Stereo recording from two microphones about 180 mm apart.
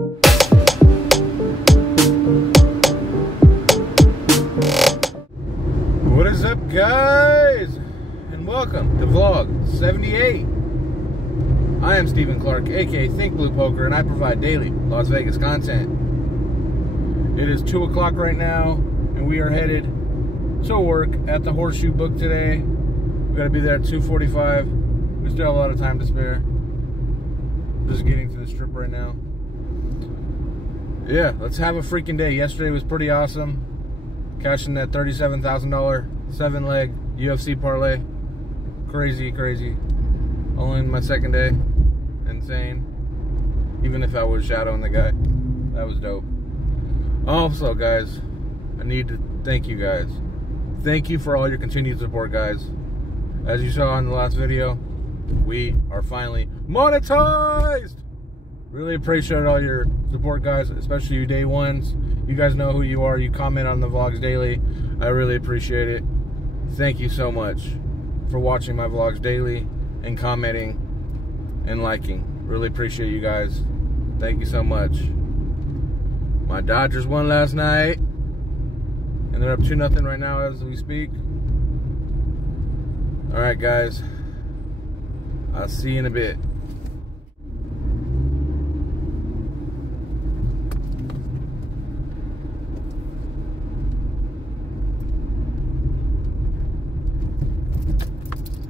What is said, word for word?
What is up, guys, and welcome to vlog seventy-eight. I am Stephen Clark, aka Think Blue Poker, and I provide daily Las Vegas content. It is two o'clock right now, and we are headed to work at the Horseshoe Book today. We got to be there at two forty-five. We still have a lot of time to spare. Just getting to the strip right now. Yeah, let's have a freaking day. Yesterday was pretty awesome. Cashing that thirty-seven thousand dollar seven leg U F C parlay. Crazy, crazy. Only in my second day. Insane. Even if I was shadowing the guy. That was dope. Also, guys, I need to thank you guys. Thank you for all your continued support, guys. As you saw in the last video, we are finally monetized. Really appreciate all your support, guys, especially you day ones. You guys know who you are. You comment on the vlogs daily. I really appreciate it. Thank you so much for watching my vlogs daily and commenting and liking. Really appreciate you guys. Thank you so much. My Dodgers won last night, and they're up two nothing right now as we speak. All right, guys. I'll see you in a bit.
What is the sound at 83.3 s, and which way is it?
Speech, 20° left (ahead or behind).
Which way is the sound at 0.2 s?
Centre (ahead or behind).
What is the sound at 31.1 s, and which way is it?
Speech, 20° left (ahead or behind).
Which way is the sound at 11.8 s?
20° left (ahead or behind).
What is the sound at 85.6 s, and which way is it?
Speech, 20° left (ahead or behind).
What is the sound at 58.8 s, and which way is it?
Speech, 20° left (ahead or behind).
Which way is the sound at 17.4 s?
25° left (ahead or behind).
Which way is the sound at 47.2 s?
20° left (ahead or behind).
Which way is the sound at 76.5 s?
15° left (ahead or behind).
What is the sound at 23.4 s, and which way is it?
Speech, 20° left (ahead or behind).